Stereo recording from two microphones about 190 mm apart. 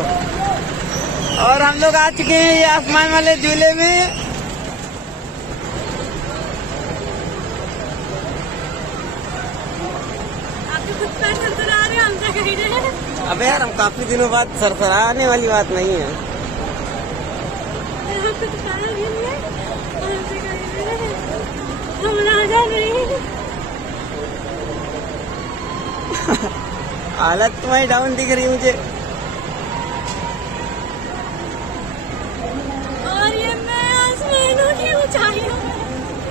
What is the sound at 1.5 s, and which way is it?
A man's voice, 10° right (ahead or behind).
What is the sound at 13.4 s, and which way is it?
Speech, 15° right (ahead or behind).